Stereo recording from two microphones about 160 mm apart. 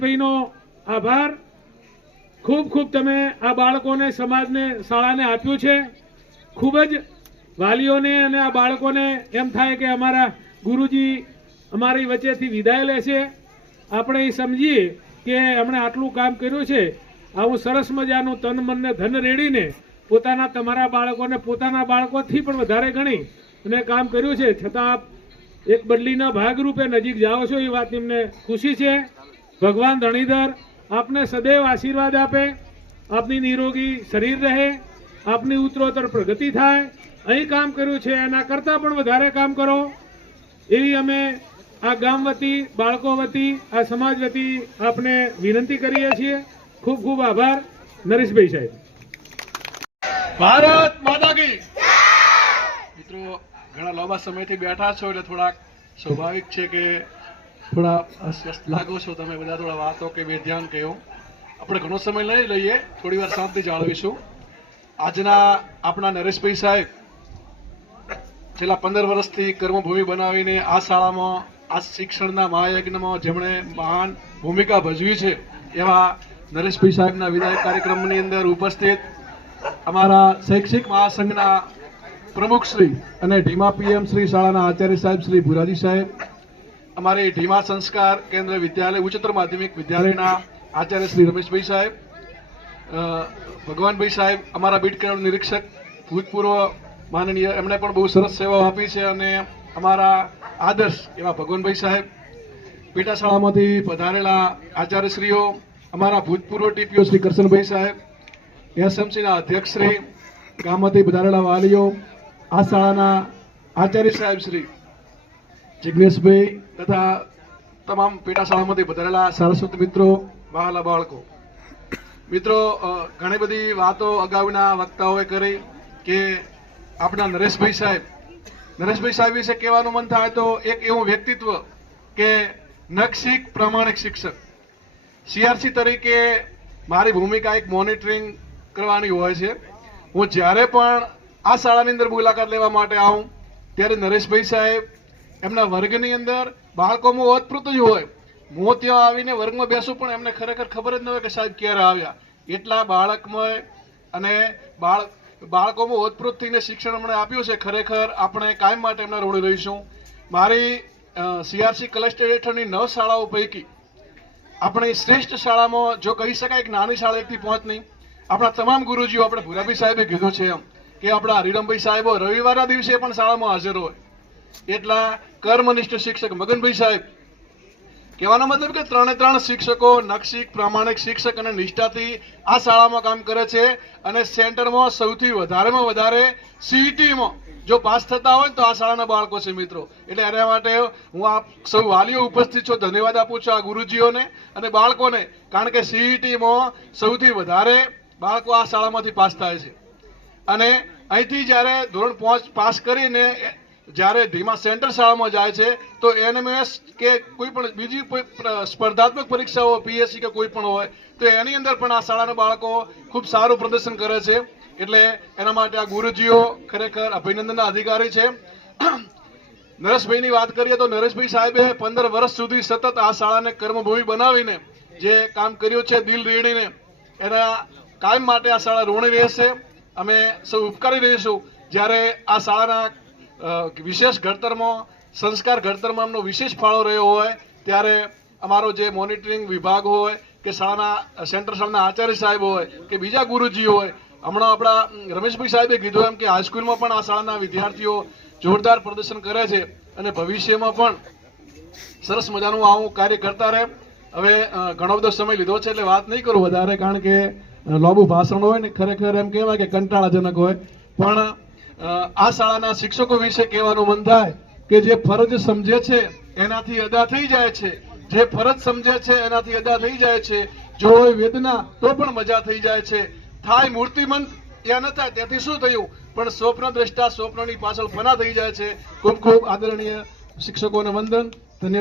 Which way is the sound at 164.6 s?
35° right (ahead or behind).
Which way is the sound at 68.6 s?
40° right (ahead or behind).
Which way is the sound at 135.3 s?
35° right (ahead or behind).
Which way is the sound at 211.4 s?
30° right (ahead or behind).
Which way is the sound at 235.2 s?
35° right (ahead or behind).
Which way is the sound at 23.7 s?
40° right (ahead or behind).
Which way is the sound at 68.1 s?
40° right (ahead or behind).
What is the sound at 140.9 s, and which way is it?
Speech, 35° right (ahead or behind).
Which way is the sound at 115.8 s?
35° right (ahead or behind).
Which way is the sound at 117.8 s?
35° right (ahead or behind).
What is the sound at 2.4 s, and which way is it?
A man's voice, 40° right (ahead or behind).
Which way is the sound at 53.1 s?
45° right (ahead or behind).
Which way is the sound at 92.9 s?
35° right (ahead or behind).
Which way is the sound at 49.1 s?
65° right (ahead or behind).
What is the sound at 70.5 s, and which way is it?
Speech, 40° right (ahead or behind).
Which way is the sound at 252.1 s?
30° right (ahead or behind).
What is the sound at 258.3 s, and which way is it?
A man's voice, 30° right (ahead or behind).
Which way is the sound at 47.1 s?
45° right (ahead or behind).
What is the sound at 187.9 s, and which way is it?
Speech, 30° right (ahead or behind).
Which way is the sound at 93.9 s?
35° right (ahead or behind).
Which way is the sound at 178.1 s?
35° right (ahead or behind).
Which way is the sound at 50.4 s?
40° right (ahead or behind).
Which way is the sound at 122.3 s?
40° right (ahead or behind).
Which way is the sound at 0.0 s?
40° right (ahead or behind).